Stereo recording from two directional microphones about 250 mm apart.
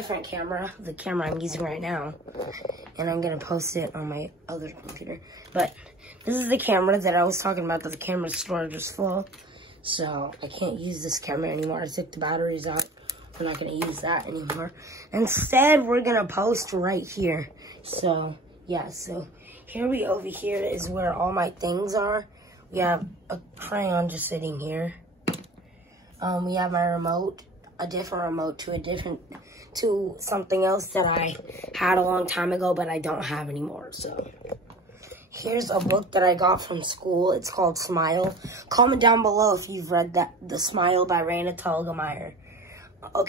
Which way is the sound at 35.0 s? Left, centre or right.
Centre.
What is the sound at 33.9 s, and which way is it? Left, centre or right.
Speech, left.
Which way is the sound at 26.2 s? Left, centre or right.
Centre.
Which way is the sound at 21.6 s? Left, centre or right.
Centre.